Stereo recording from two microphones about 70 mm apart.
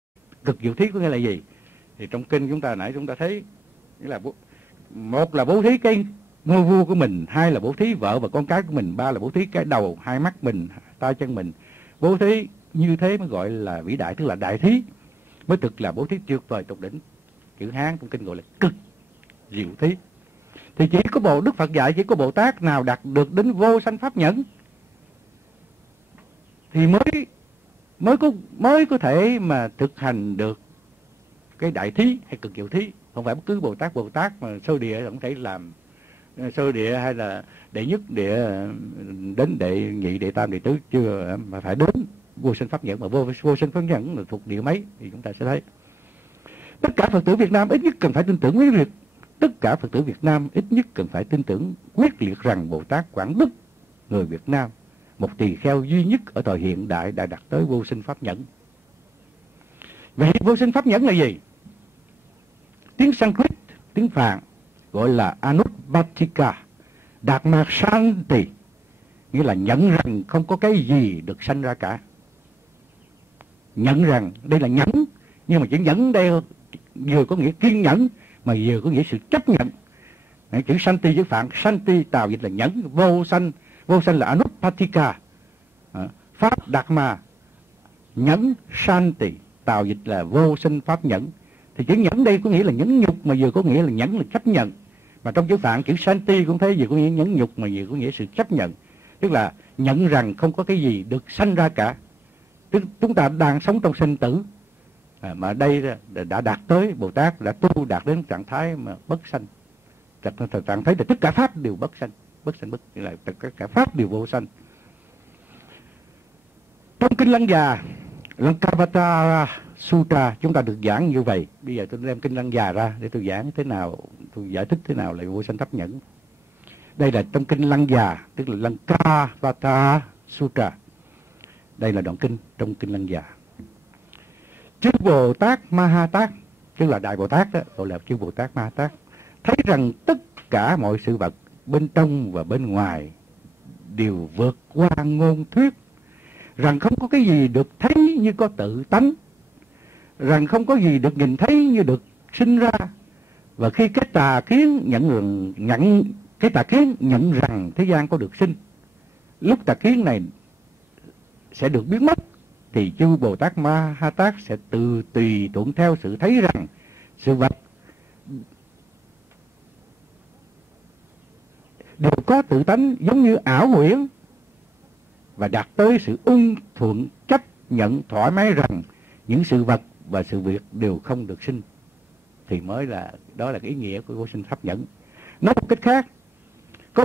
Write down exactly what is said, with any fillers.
Thực dụng thí có nghĩa là gì? Thì trong kinh chúng ta nãy chúng ta thấy, nghĩa là một là bố thí cái ngôi vua của mình, hai là bố thí vợ và con cái của mình, ba là bố thí cái đầu, hai mắt mình, tay chân mình. Bố thí như thế mới gọi là vĩ đại, tức là đại thí, mới thực là bố thí tuyệt vời tột đỉnh. Chữ Hán trong kinh gọi là cực diệu thí. Thì chỉ có Bộ Đức Phật dạy, chỉ có Bồ Tát nào đạt được đến vô sanh pháp nhẫn thì mới mới có mới có thể mà thực hành được cái đại thí hay cực diệu thí. Không phải bất cứ Bồ Tát Bồ Tát mà sơ địa không thể làm sơ địa hay là đệ nhất địa đến đệ nhị đệ tam đệ tứ chưa, mà phải đến vô sanh pháp nhẫn. Mà vô vô sanh pháp nhẫn là thuộc địa mấy thì chúng ta sẽ thấy. Tất cả Phật tử Việt Nam ít nhất cần phải tin tưởng quyết liệt. Tất cả Phật tử Việt Nam ít nhất cần phải tin tưởng quyết liệt rằng Bồ Tát Quảng Đức, người Việt Nam, một tỳ kheo duy nhất ở thời hiện đại đã đạt tới vô sinh pháp nhẫn. Vậy vô sinh pháp nhẫn là gì? Tiếng Sanskrit, tiếng Phạn gọi là Anupatika Dharma Shanti, nghĩa là nhận rằng không có cái gì được sanh ra cả. Nhận rằng, đây là nhẫn, nhưng mà chữ nhẫn đây vừa có nghĩa kiên nhẫn mà vừa có nghĩa sự chấp nhận. Đấy, chữ Shanti chữ Phạn, Shanti tào dịch là nhẫn, vô sanh, vô sanh là Anupatika, à, pháp Dharma, nhẫn Shanti tào dịch là vô sinh pháp nhẫn. Thì chữ nhẫn đây có nghĩa là nhẫn nhục mà vừa có nghĩa là nhẫn là chấp nhận. Mà trong chữ Phạn chữ Shanti cũng thế, vừa có nghĩa nhẫn nhục mà vừa có nghĩa sự chấp nhận. Tức là nhận rằng không có cái gì được sanh ra cả. Tức chúng ta đang sống trong sinh tử, à, mà đây đã đạt tới, Bồ Tát đã tu đạt đến trạng thái mà bất sanh. Trạng thái là tất cả pháp đều bất sanh, bất sanh bất, là tất cả pháp đều vô sanh. Trong kinh Lăng Già, Lankavatara Sutra chúng ta được giảng như vậy. Bây giờ tôi đem kinh Lăng Già ra để tôi giảng thế nào, tôi giải thích thế nào là vô sanh pháp nhẫn. Đây là trong kinh Lăng Già, tức là Lankavatara Sutra. Đây là đoạn kinh trong kinh Lăng Già. Chư Bồ Tát Ma Ha Tát, tức là Đại Bồ Tát đó, gọi là chư Bồ Tát Ma Ha Tát, thấy rằng tất cả mọi sự vật bên trong và bên ngoài đều vượt qua ngôn thuyết, rằng không có cái gì được thấy như có tự tánh, rằng không có gì được nhìn thấy như được sinh ra. Và khi cái tà kiến nhận nhận cái tà kiến nhận rằng thế gian có được sinh, lúc tà kiến này sẽ được biến mất, thì chư Bồ Tát Ma Ha Tát sẽ từ tùy thuận theo sự thấy rằng sự vật đều có tự tánh giống như ảo huyễn, và đạt tới sự ưng thuận chấp nhận thoải mái rằng những sự vật và sự việc đều không được sinh, thì mới là đó là cái ý nghĩa của vô sinh pháp nhẫn. Nói một cách khác,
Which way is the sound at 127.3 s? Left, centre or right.
Right.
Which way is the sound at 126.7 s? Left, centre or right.
Right.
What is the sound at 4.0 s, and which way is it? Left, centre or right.
A man's voice, right.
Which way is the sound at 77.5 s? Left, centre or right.
Right.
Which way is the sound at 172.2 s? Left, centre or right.
Right.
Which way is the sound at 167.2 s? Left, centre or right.
Right.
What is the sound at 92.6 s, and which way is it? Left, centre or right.
Speech, right.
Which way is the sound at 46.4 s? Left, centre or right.
Right.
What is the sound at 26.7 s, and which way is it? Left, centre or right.
Speech, right.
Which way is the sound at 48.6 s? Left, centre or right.
Right.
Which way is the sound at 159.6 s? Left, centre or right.
Right.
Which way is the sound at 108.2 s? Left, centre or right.
Right.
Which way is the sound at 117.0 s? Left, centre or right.
Right.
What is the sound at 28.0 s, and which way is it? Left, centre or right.
A man's voice, right.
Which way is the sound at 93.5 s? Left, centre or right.
Right.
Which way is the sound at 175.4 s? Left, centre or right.
Right.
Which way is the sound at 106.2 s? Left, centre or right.
Right.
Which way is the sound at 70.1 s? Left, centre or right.
Right.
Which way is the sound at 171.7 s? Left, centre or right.
Right.